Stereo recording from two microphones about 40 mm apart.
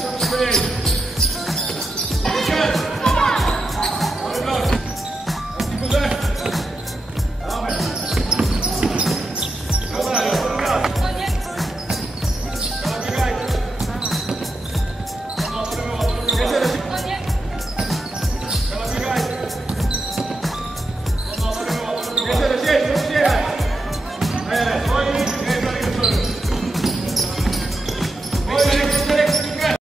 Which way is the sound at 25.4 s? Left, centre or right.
Centre.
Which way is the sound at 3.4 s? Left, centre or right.
Centre.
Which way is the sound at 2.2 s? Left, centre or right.
Centre.